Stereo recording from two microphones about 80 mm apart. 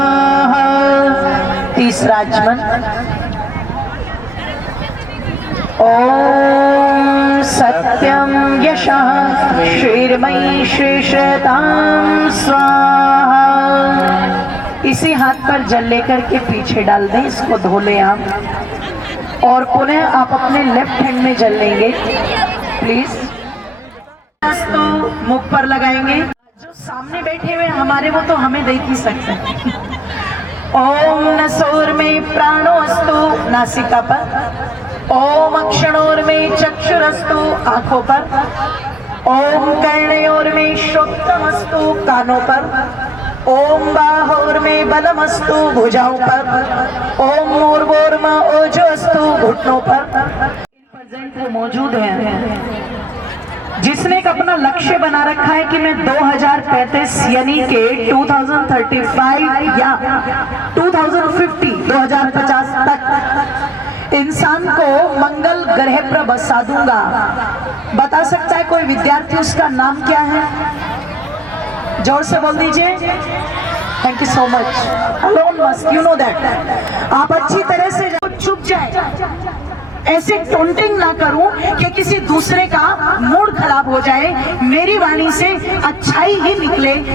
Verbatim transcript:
तीसरा आचमन। ओम सत्यम यशः श्रीर्मयि श्रीशतां स्वाहा। इसी हाथ पर जल लेकर के पीछे डाल दें, इसको धो लें आप और पुनः आप अपने लेफ्ट हैंड में जल लेंगे प्लीज। तो मुख पर लगाएंगे। जो सामने बैठे हुए हमारे वो तो हमें देख ही सकते हैं। ओम नसोर में प्राणोस्तु नासिका पर। ओम अक्षणोर में चक्षुरस्तु आंखों पर। ओम कर्णयोर में श्रोत्रमस्तु कानों पर। ओम बाहोर में बलमस्तु भुजाओं पर। ओम मूर्वोर में ओजोस्तु घुटनों पर। प्रेजेंट वो मौजूद है जिसने एक अपना लक्ष्य बना रखा है कि मैं दो हज़ार पैंतीस यानी के दो हज़ार पैंतीस या दो हज़ार पचास दो हज़ार पचास तक इंसान को मंगल ग्रह पर बसा दूंगा। बता सकता है कोई विद्यार्थी? उसका नाम क्या है? जोर से बोल दीजिए। Thank you so much. Alone Musk, you know that. आप अच्छी तरह से चुप जाए, ऐसे टोंटिंग ना करूं कि किसी दूसरे का मूड खराब हो जाए। मेरी वाणी से अच्छाई ही निकले।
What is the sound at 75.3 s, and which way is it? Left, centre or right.
Speech, right.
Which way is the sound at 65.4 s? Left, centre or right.
Right.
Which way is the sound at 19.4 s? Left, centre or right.
Centre.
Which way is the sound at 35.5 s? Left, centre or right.
Right.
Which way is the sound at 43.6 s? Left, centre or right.
Right.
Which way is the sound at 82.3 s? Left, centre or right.
Left.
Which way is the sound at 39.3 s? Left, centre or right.
Right.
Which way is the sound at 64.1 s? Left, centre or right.
Right.